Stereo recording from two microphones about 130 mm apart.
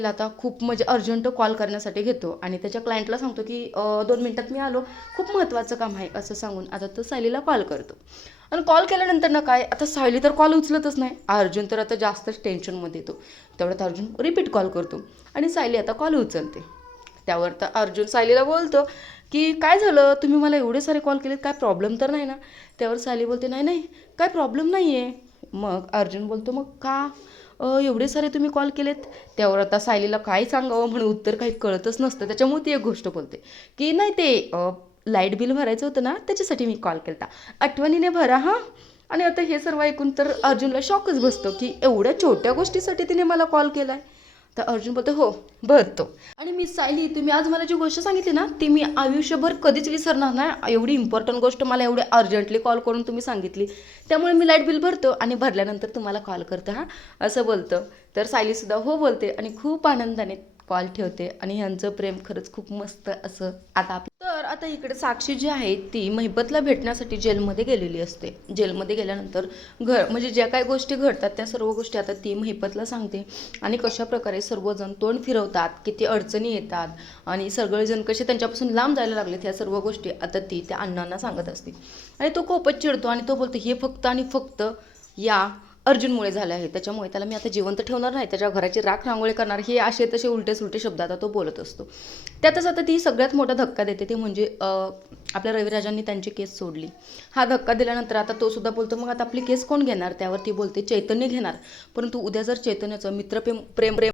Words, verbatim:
आता खूप म्हणजे अर्जंट कॉल करण्यासाठी घेतो आणि त्याच्या क्लायंटला सांगतो की दोन मिनटात मी आलो, खूप महत्त्वाचं काम आहे असं सांगून आता तो सायलीला कॉल करतो. आणि कॉल केल्यानंतर ना काय, आता सायली तर कॉल उचलतच नाही. अर्जुन तर आता जास्तच टेन्शनमध्ये येतो. तेवढ्यात अर्जुन रिपीट कॉल करतो आणि सायली आता कॉल उचलते. त्यावर तर अर्जुन सायलीला बोलतो की काय झालं, तुम्ही मला एवढे सारे कॉल केलेत, काय प्रॉब्लेम तर नाही ना. त्यावर सायली बोलते नाही नाही काय प्रॉब्लेम नाही आहे. मग अर्जुन बोलतो मग का एवढे सारे तुम्ही कॉल केलेत. त्यावर आता सायलीला काय सांगावं म्हणून उत्तर काही कळतच नसतं. त्याच्यामुळे ती एक गोष्ट बोलते की नाही ते लाईट बिल भरायचं होतं ना, त्याच्यासाठी मी कॉल केला, आठवणीने भरा हां. आणि आता हे सर्व ऐकून तर अर्जुनला शॉकच बसतो की एवढ्या छोट्या गोष्टीसाठी तिने मला कॉल केला आहे. तर अर्जुन बोलतो हो भरतो. आणि मी सायली, तुम्ही आज मला जी गोष्ट सांगितली ना ती मी आयुष्यभर कधीच विसरणार नाही. एवढी इम्पॉर्टंट गोष्ट मला एवढी अर्जंटली कॉल करून तुम्ही सांगितली, त्यामुळे मी लाईट बिल भरतो आणि भरल्यानंतर तुम्हाला कॉल करतो हां असं बोलतं. तर सायलीसुद्धा हो बोलते आणि खूप आनंदाने कॉल ठेवते. आणि ह्यांचं प्रेम खरंच खूप मस्त असं आता आप तर आता इकडे साक्षी जी आहे ती महिबतला भेटण्यासाठी जेलमध्ये गेलेली असते. जेलमध्ये गेल्यानंतर घर म्हणजे ज्या काही गोष्टी घडतात त्या सर्व गोष्टी आता ती महिबतला सांगते आणि कशाप्रकारे सर्वजण तोंड फिरवतात, किती अडचणी येतात आणि सगळेजण कसे त्यांच्यापासून लांब जायला लागलेत, ह्या सर्व गोष्टी आता ती त्या अण्णांना सांगत असते. आणि तो खूपच चिडतो आणि तो बोलतो हे फक्त आणि फक्त या अर्जुनमुळे झाले आहे, त्याच्यामुळे त्याला मी आता जिवंत ठेवणार नाही, त्याच्या घराची राख रांगोळी करणार, हे असे तसे उलटे सुलटे शब्द आता तो बोलत असतो. त्यातच आता ती सगळ्यात मोठा धक्का देते ते म्हणजे आपल्या रविराजांनी त्यांची केस सोडली. हा धक्का दिल्यानंतर आता तो सुद्धा बोलतो मग आता आपली केस कोण घेणार. त्यावर ती बोलते चैतन्य घेणार, परंतु उद्या जर चैतन्याचं मित्र प्रेम प्रेम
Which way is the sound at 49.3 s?
10° left (ahead or behind).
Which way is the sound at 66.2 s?
Centre (ahead or behind).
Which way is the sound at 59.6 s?
10° left (ahead or behind).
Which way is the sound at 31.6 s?
Centre (ahead or behind).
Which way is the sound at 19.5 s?
10° right (ahead or behind).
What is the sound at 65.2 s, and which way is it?
A woman's voice, 15° right (ahead or behind).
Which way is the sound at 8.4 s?
5° left (ahead or behind).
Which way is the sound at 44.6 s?
15° right (ahead or behind).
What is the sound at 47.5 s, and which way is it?
Speech, 20° right (ahead or behind).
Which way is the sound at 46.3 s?
35° right (ahead or behind).